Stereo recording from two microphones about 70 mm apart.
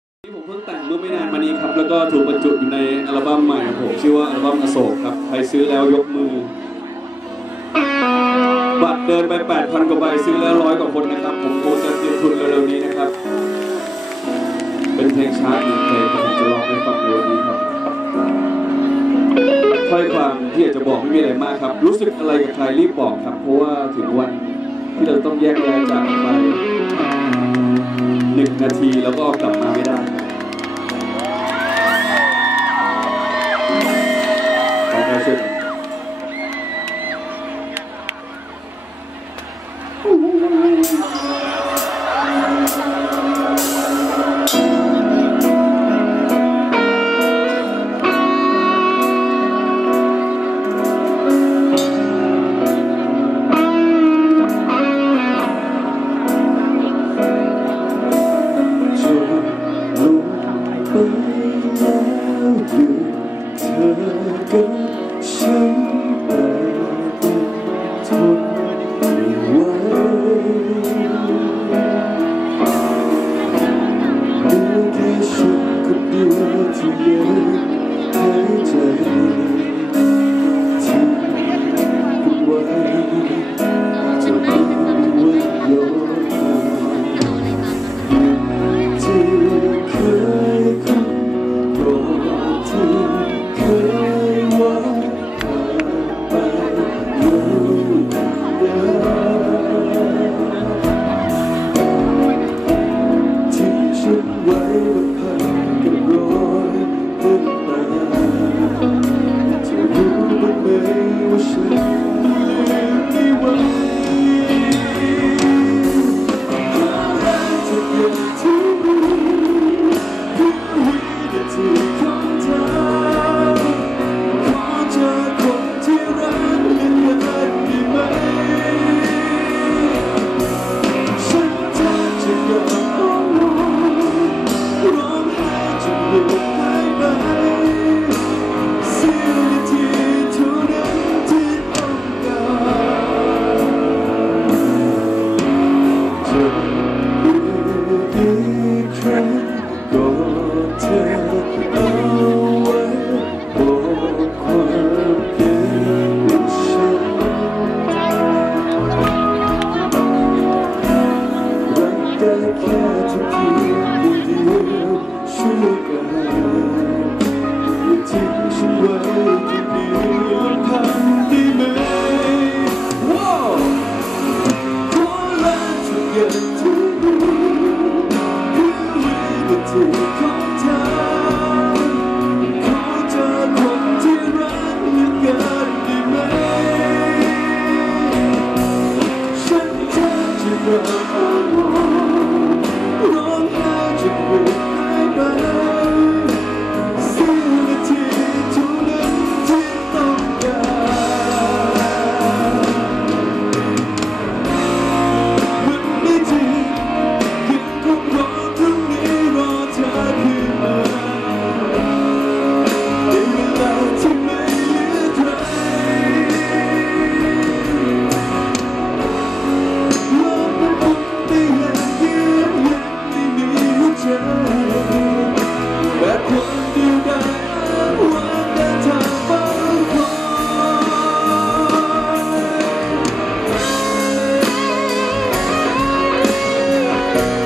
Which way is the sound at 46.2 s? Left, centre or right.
Centre.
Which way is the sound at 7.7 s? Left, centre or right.
Centre.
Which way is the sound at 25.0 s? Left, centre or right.
Centre.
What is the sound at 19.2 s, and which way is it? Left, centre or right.
A man's voice, centre.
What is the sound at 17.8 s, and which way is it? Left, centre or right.
Music, centre.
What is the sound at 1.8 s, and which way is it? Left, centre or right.
A man's voice, centre.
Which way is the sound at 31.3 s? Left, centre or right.
Centre.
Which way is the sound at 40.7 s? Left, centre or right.
Centre.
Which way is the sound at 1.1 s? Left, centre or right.
Centre.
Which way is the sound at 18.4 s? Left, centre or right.
Right.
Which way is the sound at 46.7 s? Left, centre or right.
Centre.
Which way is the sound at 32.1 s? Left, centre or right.
Centre.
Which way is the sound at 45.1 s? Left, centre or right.
Right.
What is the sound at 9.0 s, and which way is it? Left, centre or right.
A man's voice, centre.